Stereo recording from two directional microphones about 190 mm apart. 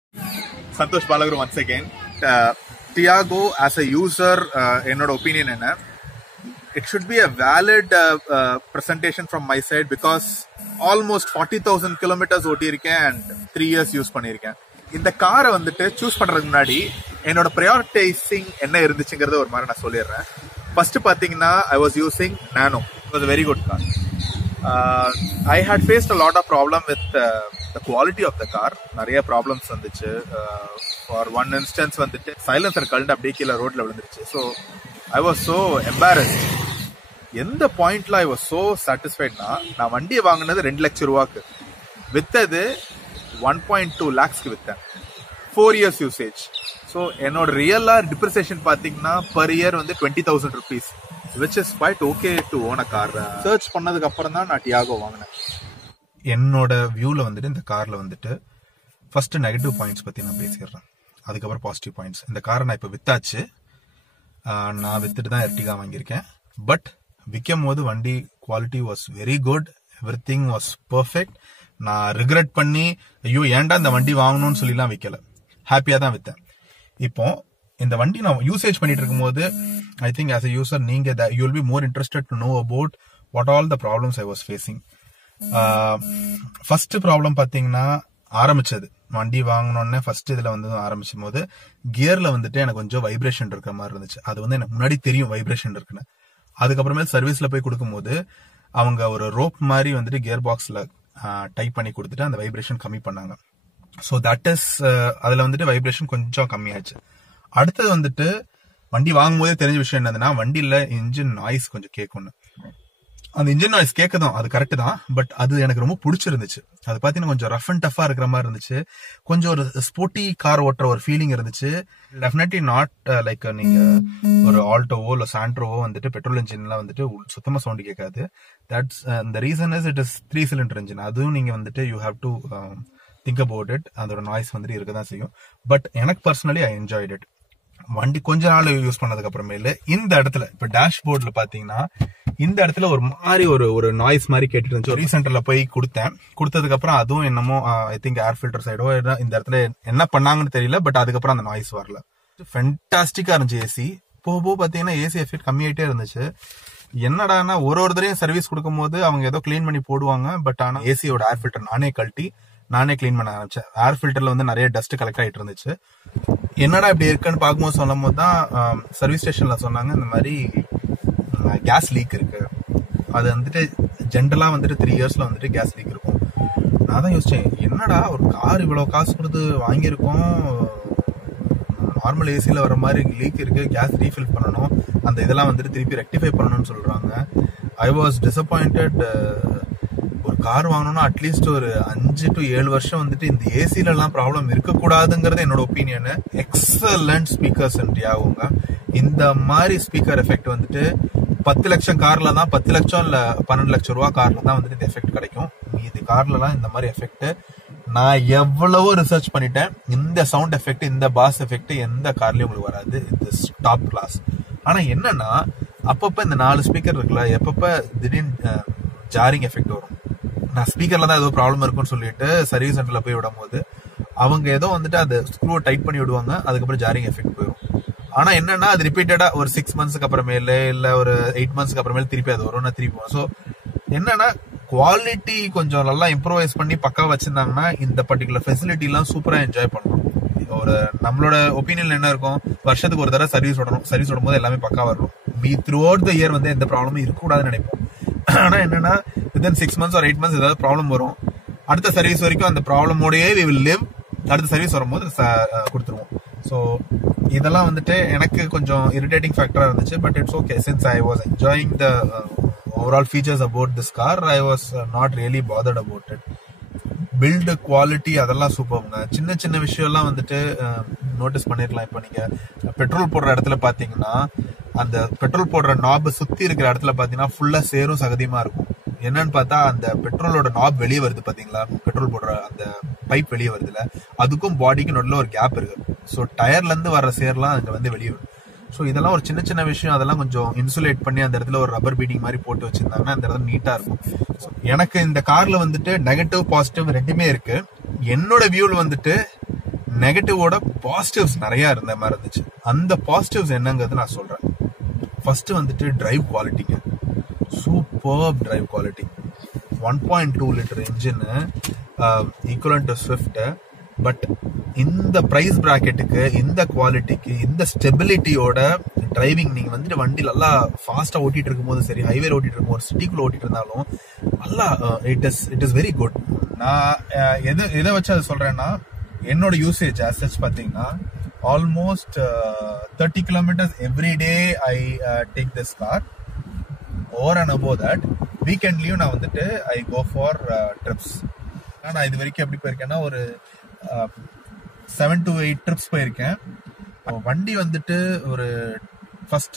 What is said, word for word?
Santosh Balaguru once again. Uh, Tiago as a user, uh, in our opinion, it should be a valid uh, uh, presentation from my side because almost forty thousand kilometers and three years use pannirken. In the car வந்துட்டு choose பண்றதுக்கு முன்னாடி என்னோட prioritizing என்ன இருந்துச்சுங்கறத ஒரு மாதிரி நான் சொல்லிறேன். First பாத்தீங்கன்னா I was using Nano. It was a very good car. Uh, I had faced a lot of problem with uh, the quality of the car. நிறைய problems வந்துச்சு. Uh, for one instance வந்துட்டு silencer கழண்டு அப்படியே கீழ ரோட்ல விழுந்துருச்சு. So I was so embarrassed. எந்த பாயிண்ட்ல I was so satisfied na நான் வண்டியை வாங்குனது two லட்சம் ரூபாய்க்கு வித்தது one point two lakhs க்கு வித்தேன். four years usage. So என்னோட ரியலா depreciation பாத்தீங்கன்னா per year வந்து twenty thousand rupees, which is quite okay to own a car. Search பண்ணதுக்கு அப்புறம் தான் நான் Tiago வாங்குனேன். என்னோட வியூல வந்துட்டு இந்த கார்ல வந்துட்டு first negative points பத்தி நான் பேசிறேன். அதுக்கு அப்புறம் positive points. இந்த காரை நான் இப்ப வித்தாச்சு. நான் வித்துட்டு தான் Ertiga வாங்கியிருக்கேன். பட் விக்கும் போது வண்டி quality was very good. Everything was perfect. நான் ரிக்ரெட் பண்ணி ஐயோ ஏன்டா இந்த வண்டி வாங்கணும்னு சொல்லிலாம் விக்கல. ஹாப்பியா தான் வித்தேன். இப்போ இந்த வண்டி நான் யூசேஜ் பண்ணிட்டு இருக்கும்போது I think as a user நீங்க you will be more interested to know about what all the problems I was facing. First problem பாத்தீங்கன்னா ஆரம்பிச்சது வண்டி வாங்கணும்னே ஃபர்ஸ்ட் இதுல வந்து ஆரம்பிச்சும் போது கியர்ல வந்துட்டு எனக்கு கொஞ்சம் வைப்ரேஷன் இருக்கிற மாதிரி இருந்துச்சு. அது வந்து எனக்கு முன்னாடி தெரியும் வைப்ரேஷன் இருக்குன்னு. அதுக்கப்புறமே சர்வீஸ்ல போய் கொடுக்கும் போது அவங்க ஒரு ரோப் மாதிரி வந்துட்டு கியர் பாக்ஸ்ல டைப் பண்ணி கொடுத்துட்டு அந்த வைப்ரேஷன் கம்மி பண்ணாங்க. ஸோ தட் இஸ் அதுல வந்துட்டு வைப்ரேஷன் கொஞ்சம் கம்மியாச்சு. அடுத்தது வந்துட்டு வண்டி வாங்கும் போதே தெரிஞ்ச விஷயம் என்னதுன்னா வண்டியில இன்ஜின் நாய்ஸ் கொஞ்சம் கேட்கணும். அந்த இன்ஜின் நாய்ஸ் கேட்கதான், அது கரெக்ட் தான். பட் அது எனக்கு ரொம்ப பிடிச்சிருந்துச்சு. அது பாத்தீங்கன்னா கொஞ்சம் ரஃப் அண்ட் டஃபா இருக்கிற மாதிரி இருந்துச்சு. கொஞ்சம் ஒரு ஸ்போர்ட்டி கார் ஓட்டுற ஒரு ஃபீலிங் இருந்துச்சு. டெஃபினெட்லி நாட் லைக் நீங்க ஒரு ஆல்டோவோ இல்ல சாண்ட்ரோவோ வந்துட்டு பெட்ரோல் இன்ஜின்லாம் வந்துட்டு சுத்தமா சவுண்ட் கேட்காது. That's the reason is it is three cylinder engine. அதுவும் நீங்க வந்துட்டு you have to think about it. அதோட நாய்ஸ் வந்துட்டு இருக்கதான் செய்யும். பட் எனக்கு பர்சனலி ஐ என்ஜாய்ட் இட். வண்டி கொஞ்ச நாள் யூஸ் பண்ணதுக்கு அப்புறமேல இந்த இடத்துல இப்ப டேஷ்போர்ட்ல பாத்தீங்கன்னா இந்த இடத்துல ஒரு மாதிரி ஒரு ஒரு நாய்ஸ் மாதிரி கேட்டுட்டு இருந்துச்சு. ரீசெண்டர்ல போய் கொடுத்தேன். கொடுத்ததுக்கு அப்புறம் அதுவும் என்னமோ ஐ திங்க் ஏர் ஃபில்டர் சைடோ இந்த இடத்துல என்ன பண்ணாங்கன்னு தெரியல. பட் அதுக்கப்புறம் அந்த நாய்ஸ் வரல. ஃபென்டாஸ்டிக்கா இருந்துச்சு ஏசி. போக போக பாத்தீங்கன்னா ஏசி எஃபெக்ட் கம்மியாயிட்டே இருந்துச்சு. என்னடானா ஒரு ஒரு தரையும் சர்வீஸ் கொடுக்கும் போது அவங்க ஏதோ கிளீன் பண்ணி போடுவாங்க. பட் ஆனா ஏசியோட ஏர் ஃபில்டர் நானே கழட்டி நானே கிளீன் பண்ண ஆரம்பிச்சேன். ஏர் ஃபில்டர்ல வந்து நிறைய டஸ்ட் கலெக்ட் ஆயிட்டு இருந்துச்சு. என்னடா இப்படி இருக்குன்னு பார்க்கும்போது சொல்லும் போது தான் சர்வீஸ் ஸ்டேஷன்ல சொன்னாங்க இந்த மாதிரி கேஸ் லீக் இருக்கு. அது வந்துட்டு ஜென்ரலா வந்துட்டு த்ரீ இயர்ஸ்ல வந்துட்டு கேஸ் லீக் இருக்கும். நான் தான் யோசிச்சேன் என்னடா ஒரு கார் இவ்வளவு காசு கொடுத்து வாங்கியிருக்கோம், நார்மல் ஏசியில வர மாதிரி லீக் இருக்கு, கேஸ் ரீஃபில் பண்ணணும், அந்த இதெல்லாம் வந்துட்டு திருப்பி ரெக்டிஃபை பண்ணணும்னு சொல்றாங்க. I was disappointed. ஒரு கார் வாங்கணும்னா அட்லீஸ்ட் ஒரு அஞ்சு டு ஏழு வருஷம் வந்துட்டு இந்த ஏசில எல்லாம் ப்ராப்ளம் இருக்கக்கூடாதுங்கிறது என்னோட ஒப்பீனியன். எக்ஸலண்ட் ஸ்பீக்கர்ஸ் ஆகுங்க. இந்த மாதிரி ஸ்பீக்கர் எஃபெக்ட் வந்துட்டு பத்து லட்சம் கார்ல தான், பத்து லட்சம் இல்ல பன்னெண்டு லட்சம் ரூபா கார்ல தான் வந்துட்டு இந்த எஃபெக்ட் கிடைக்கும். இது கார்ல எல்லாம் இந்த மாதிரி எஃபெக்ட் நான் எவ்வளவோ ரிசர்ச் பண்ணிட்டேன். இந்த சவுண்ட் எஃபெக்ட், இந்த பாஸ் எஃபெக்ட் எந்த கார்லயும் உங்களுக்கு வராது. இது டாப் கிளாஸ். ஆனா என்னன்னா அப்பப்ப இந்த நாலு ஸ்பீக்கர் இருக்குல்ல, எப்பப்ப திடீர்னு ஜாரிங் எஃபெக்ட் வரும். நான் ஸ்பீக்கர்ல தான் ஏதோ ப்ராப்ளம் இருக்குன்னு சொல்லிட்டு சர்வீஸ் சென்டர்ல போய் விடும் போது அவங்க ஏதோ வந்துட்டு அதை ஸ்க்ரூவை டைட் பண்ணி விடுவாங்க, அதுக்கப்புறம் ஜாரிங் எஃபெக்ட் போயிடும். ஆனா என்னன்னா அது ரிப்பீட்டடா ஒரு சிக்ஸ் மந்த்ஸ்க்கு அப்புறமேல இல்ல ஒரு எயிட் மந்த்ஸ்க்கு அப்புறமேல திருப்பி அது வரும், நான் திருப்பி. ஸோ என்னன்னா குவாலிட்டி கொஞ்சம் நல்லா இம்ப்ரூவைஸ் பண்ணி பக்கா வச்சிருந்தாங்கன்னா இந்த பர்டிகுலர் ஃபெசிலிட்டி எல்லாம் சூப்பரா என்ஜாய் பண்ணலாம். ஒரு நம்மளோட ஒப்பீனியன் என்ன இருக்கும், வருஷத்துக்கு ஒரு தடவை சர்வீஸ் விடணும், சர்வீஸ் விடும் போது எல்லாமே பக்கா வரணும். Me through out the year வந்து எந்த ப்ராப்ளமும் இருக்கக்கூடாதுன்னு நினைப்போம். ஆனா என்னன்னா வித்தின் சிக்ஸ் மந்த்ஸ் ஒரு எயிட் மந்த்ஸ் ஏதாவது ப்ராப்ளம் வரும். அடுத்த சர்வீஸ் வரைக்கும் அந்த ப்ராப்ளமோடயே வி வில் லிவ். அடுத்த சர்வீஸ் வரும்போது கொடுத்துருவோம். ஸோ இதெல்லாம் வந்துட்டு எனக்கு கொஞ்சம் இரிட்டேட்டிங் ஃபேக்டரா இருந்துச்சு. But it's okay, since I was enjoying the overall features about this car, I was uh, not really bothered about it. Build quality அதெல்லாம் சூப்பர்ங்க. சின்ன சின்ன விஷயம் எல்லாம் வந்துட்டு நோட்டீஸ் பண்ணிருக்கலாம். இப்போ நீங்க பெட்ரோல் போடுற இடத்துல பாத்தீங்கன்னா அந்த பெட்ரோல் போடுற நாப் சுத்தி இருக்கிற இடத்துல பாத்தீங்கன்னா ஃபுல்லா சேரும் சகதியமா இருக்கும். என்னன்னு பார்த்தா அந்த பெட்ரோலோட நாப் வெளியே வருது பாத்தீங்களா, பெட்ரோல் போடுற அந்த பைப் வெளியே வருதுல, அதுக்கும் பாடிக்கு நடுவில் ஒரு கேப் இருக்கு. ஸோ டயர்ல இருந்து வர்ற சேர்லாம் அங்க வந்து வெளியே வரும். ஸோ இதெல்லாம் ஒரு சின்ன சின்ன விஷயம், அதெல்லாம் கொஞ்சம் இன்சுலேட் பண்ணி அந்த இடத்துல ஒரு ரப்பர் பீடிங் மாதிரி போட்டு வச்சிருந்தாங்கன்னா அந்த இடத்துல நீட்டா இருக்கும். எனக்கு இந்த கார்ல வந்துட்டு நெகட்டிவ் பாசிட்டிவ் ரெண்டுமே இருக்கு. என்னோட வியூல வந்துட்டு நெகட்டிவோட பாசிட்டிவ்ஸ் நிறைய இருந்த மாதிரி இருந்துச்சு. அந்த பாசிட்டிவ்ஸ் என்னங்கிறது நான் சொல்றேன். ஃபர்ஸ்ட் வந்துட்டு drive குவாலிட்டிங்க, super drive quality. One point two litre engine equivalent to Swift. But இந்த பிரைஸ் பிராக்கெட்டுக்கு, இந்த குவாலிட்டிக்கு, இந்த ஸ்டெபிலிட்டியோட டிரைவிங் நீங்க வந்துட்டு வண்டி நல்லா ஃபாஸ்டா ஓட்டிட்டு இருக்கும் போது சரி, ஹைவே ஓட்டிட்டு இருக்கும் போது, சிட்டிக்குள்ள ஓட்டிட்டு இருந்தாலும் நல்லா it is it is very good. நான் எது எதை வச்சு அதை சொல்றேன்னா, என்னோட யூசேஜ் ஆஸ் பாத்தீங்கன்னா almost thirty kilometres every day I take this car. Over and above that வீக்கெண்ட்லயும் நான் வந்துட்டு ஐ கோ ஃபார் ட்ரிப்ஸ். நான் இது வரைக்கும் எப்படி போயிருக்கேன்னா ஒரு செவன் டு எயிட் ட்ரிப்ஸ் போயிருக்கேன். வண்டி வந்துட்டு ஒரு ஃபர்ஸ்ட்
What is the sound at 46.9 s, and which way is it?
A man's voice, centre (ahead or behind).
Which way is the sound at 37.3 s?
Centre (ahead or behind).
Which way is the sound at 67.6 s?
10° right (ahead or behind).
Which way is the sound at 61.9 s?
5° right (ahead or behind).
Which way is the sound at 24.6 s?
Centre (ahead or behind).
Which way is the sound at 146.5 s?
10° right (ahead or behind).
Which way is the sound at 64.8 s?
10° right (ahead or behind).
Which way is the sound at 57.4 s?
5° right (ahead or behind).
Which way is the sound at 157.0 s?
Centre (ahead or behind).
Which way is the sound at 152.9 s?
Centre (ahead or behind).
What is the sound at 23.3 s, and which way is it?
Speech, centre (ahead or behind).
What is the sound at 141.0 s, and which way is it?
Speech, 5° right (ahead or behind).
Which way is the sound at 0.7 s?
Centre (ahead or behind).